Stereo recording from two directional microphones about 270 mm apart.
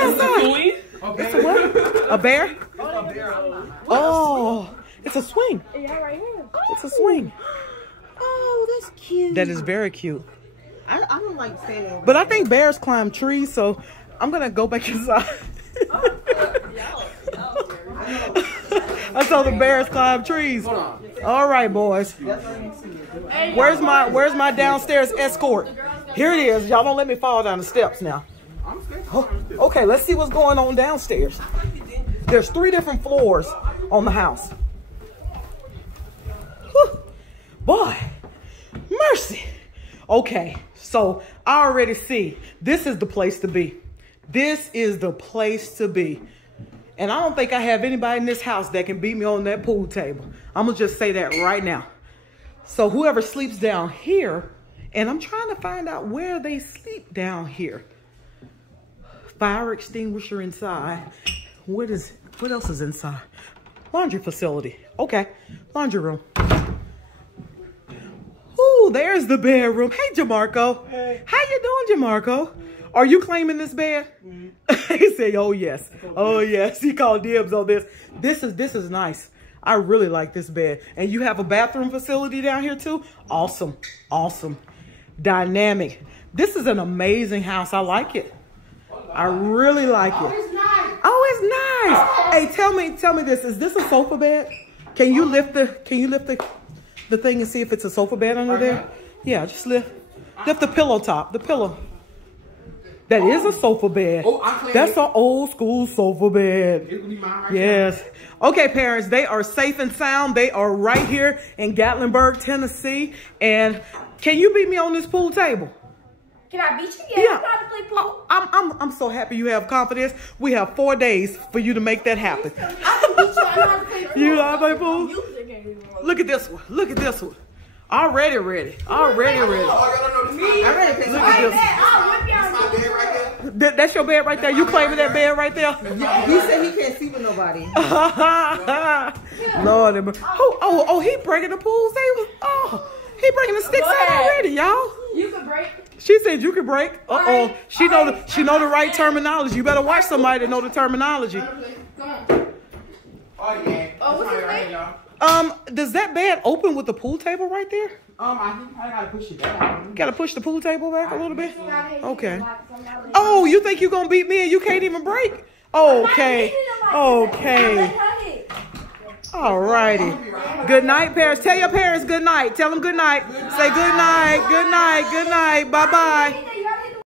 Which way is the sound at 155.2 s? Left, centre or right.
Centre.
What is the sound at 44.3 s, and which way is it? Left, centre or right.
Speech, centre.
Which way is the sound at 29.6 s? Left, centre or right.
Centre.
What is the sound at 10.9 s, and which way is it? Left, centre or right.
Speech, left.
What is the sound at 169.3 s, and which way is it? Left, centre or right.
Speech, centre.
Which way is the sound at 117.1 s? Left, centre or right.
Centre.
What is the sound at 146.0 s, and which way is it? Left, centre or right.
A man's voice, centre.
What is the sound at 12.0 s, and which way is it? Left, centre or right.
Speech, centre.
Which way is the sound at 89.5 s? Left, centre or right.
Centre.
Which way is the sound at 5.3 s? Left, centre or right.
Centre.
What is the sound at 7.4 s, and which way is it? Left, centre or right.
Crow, left.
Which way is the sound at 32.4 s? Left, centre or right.
Centre.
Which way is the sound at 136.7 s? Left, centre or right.
Left.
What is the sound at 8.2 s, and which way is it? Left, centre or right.
Speech, left.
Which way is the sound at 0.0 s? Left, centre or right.
Centre.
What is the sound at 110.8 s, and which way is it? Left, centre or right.
Speech, centre.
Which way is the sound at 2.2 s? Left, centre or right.
Centre.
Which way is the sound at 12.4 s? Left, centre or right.
Centre.